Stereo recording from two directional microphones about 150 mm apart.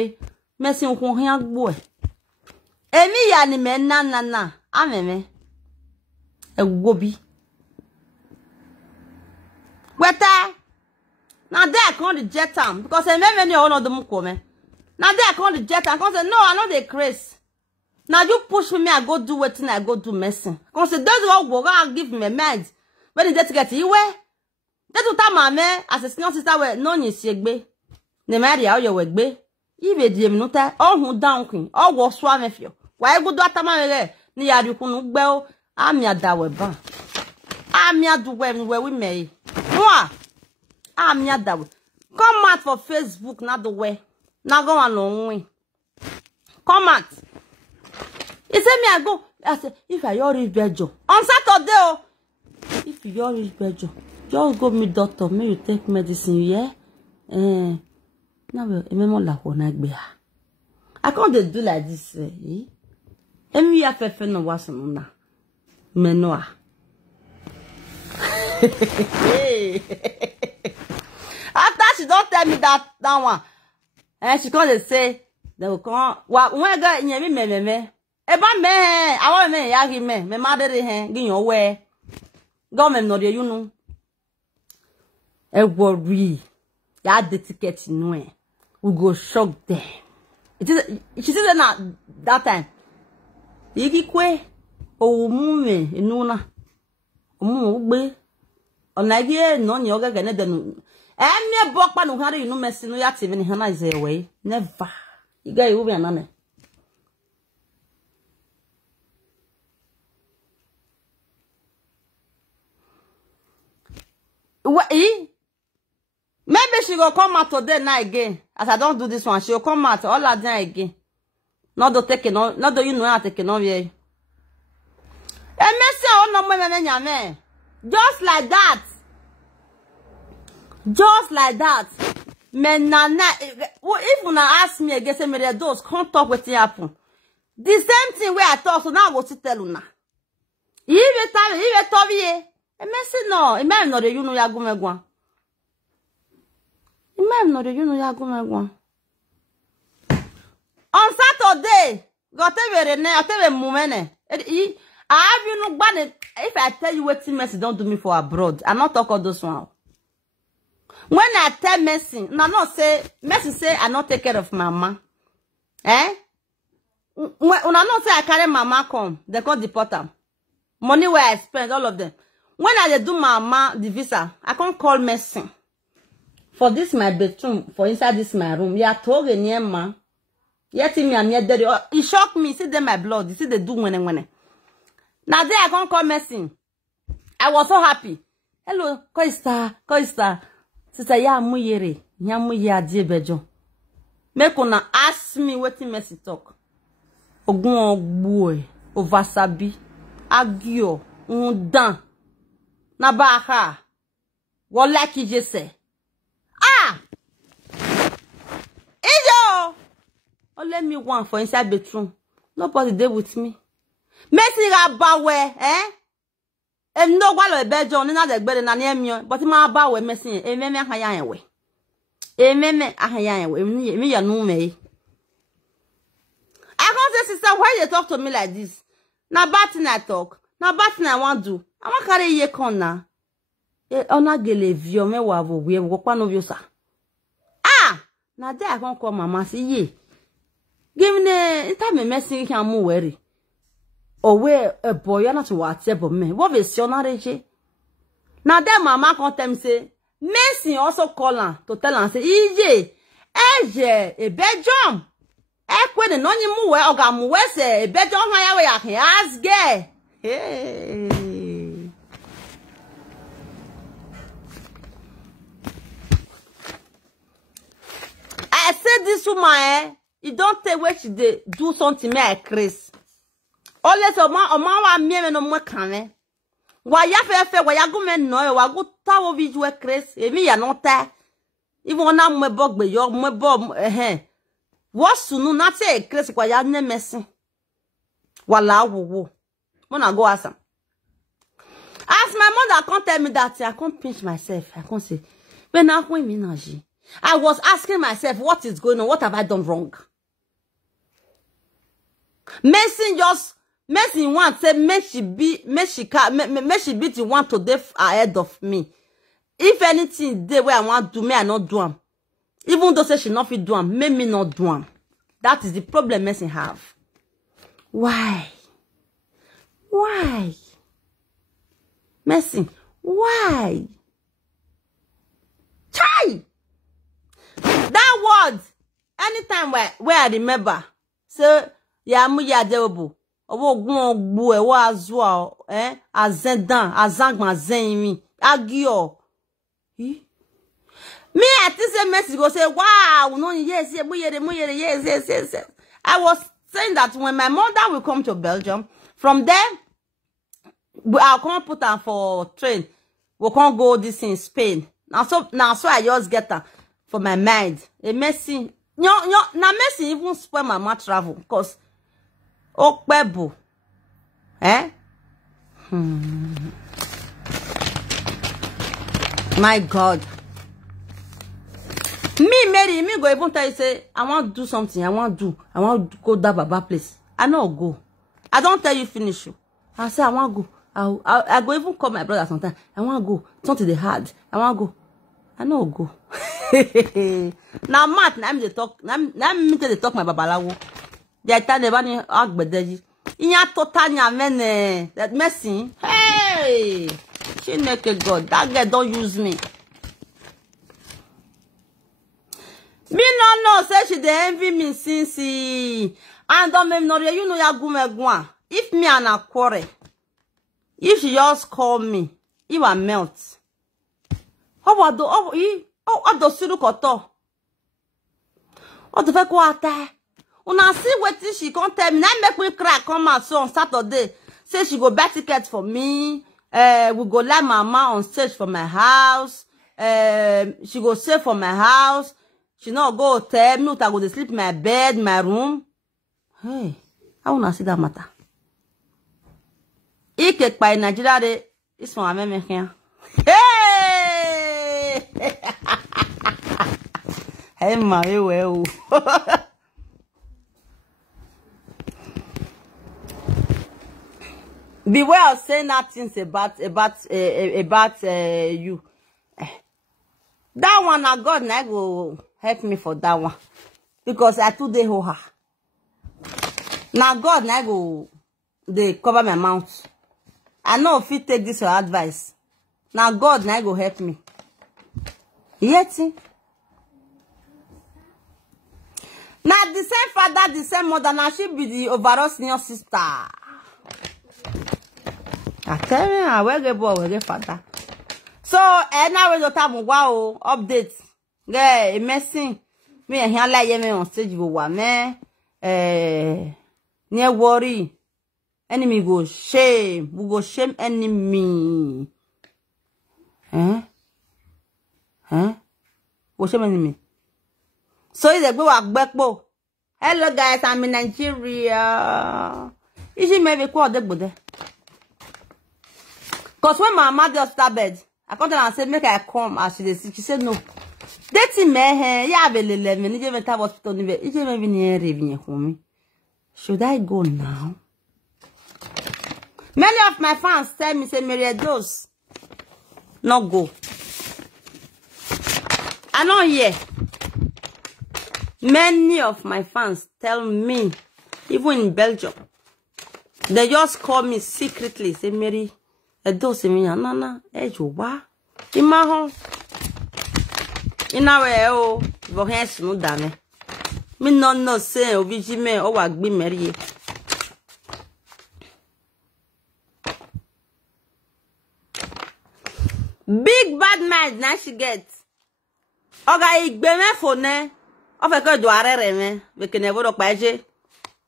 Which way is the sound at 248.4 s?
5° right (ahead or behind).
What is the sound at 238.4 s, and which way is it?
A woman's voice, centre (ahead or behind).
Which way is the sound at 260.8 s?
10° left (ahead or behind).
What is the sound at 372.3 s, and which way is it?
A woman's voice, centre (ahead or behind).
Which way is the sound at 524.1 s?
10° right (ahead or behind).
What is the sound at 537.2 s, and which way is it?
Walk, 30° left (ahead or behind).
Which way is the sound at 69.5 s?
10° right (ahead or behind).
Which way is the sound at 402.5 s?
5° right (ahead or behind).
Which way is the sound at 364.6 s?
Centre (ahead or behind).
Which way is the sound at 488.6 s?
10° right (ahead or behind).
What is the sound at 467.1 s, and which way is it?
Speech, 20° right (ahead or behind).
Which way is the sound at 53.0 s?
35° right (ahead or behind).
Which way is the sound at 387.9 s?
Centre (ahead or behind).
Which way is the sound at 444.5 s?
20° right (ahead or behind).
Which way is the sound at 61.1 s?
50° right (ahead or behind).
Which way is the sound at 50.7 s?
5° right (ahead or behind).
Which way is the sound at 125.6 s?
10° right (ahead or behind).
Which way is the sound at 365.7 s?
Centre (ahead or behind).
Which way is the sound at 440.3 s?
Centre (ahead or behind).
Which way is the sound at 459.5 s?
10° right (ahead or behind).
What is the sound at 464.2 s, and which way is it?
Speech, 20° right (ahead or behind).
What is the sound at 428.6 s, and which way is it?
Speech, centre (ahead or behind).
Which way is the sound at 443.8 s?
5° right (ahead or behind).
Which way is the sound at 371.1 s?
20° left (ahead or behind).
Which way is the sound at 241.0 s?
10° right (ahead or behind).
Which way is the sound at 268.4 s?
Centre (ahead or behind).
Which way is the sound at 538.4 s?
Centre (ahead or behind).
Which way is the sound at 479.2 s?
20° right (ahead or behind).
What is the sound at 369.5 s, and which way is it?
A woman's voice, centre (ahead or behind).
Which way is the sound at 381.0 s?
Centre (ahead or behind).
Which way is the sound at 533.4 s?
Centre (ahead or behind).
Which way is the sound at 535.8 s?
Centre (ahead or behind).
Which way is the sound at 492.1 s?
10° right (ahead or behind).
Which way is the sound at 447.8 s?
5° right (ahead or behind).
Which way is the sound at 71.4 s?
Centre (ahead or behind).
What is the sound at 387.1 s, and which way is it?
Speech, 20° left (ahead or behind).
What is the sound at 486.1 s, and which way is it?
A woman's voice, centre (ahead or behind).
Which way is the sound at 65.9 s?
45° right (ahead or behind).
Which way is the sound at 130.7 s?
15° right (ahead or behind).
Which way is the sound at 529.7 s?
15° right (ahead or behind).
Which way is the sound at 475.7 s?
20° right (ahead or behind).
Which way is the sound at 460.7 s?
15° right (ahead or behind).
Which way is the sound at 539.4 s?
10° left (ahead or behind).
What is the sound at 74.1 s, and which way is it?
Speech, 10° right (ahead or behind).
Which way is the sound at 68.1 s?
30° right (ahead or behind).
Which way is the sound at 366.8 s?
25° left (ahead or behind).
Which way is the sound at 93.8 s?
20° right (ahead or behind).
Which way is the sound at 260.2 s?
Centre (ahead or behind).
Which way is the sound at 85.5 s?
10° right (ahead or behind).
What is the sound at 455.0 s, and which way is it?
Speech, 10° right (ahead or behind).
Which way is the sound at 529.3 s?
35° right (ahead or behind).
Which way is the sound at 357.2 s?
Centre (ahead or behind).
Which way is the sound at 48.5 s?
Centre (ahead or behind).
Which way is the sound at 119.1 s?
5° right (ahead or behind).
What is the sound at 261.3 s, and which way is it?
Music, 5° left (ahead or behind).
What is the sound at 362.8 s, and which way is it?
A woman's voice, centre (ahead or behind).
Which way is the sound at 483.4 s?
10° right (ahead or behind).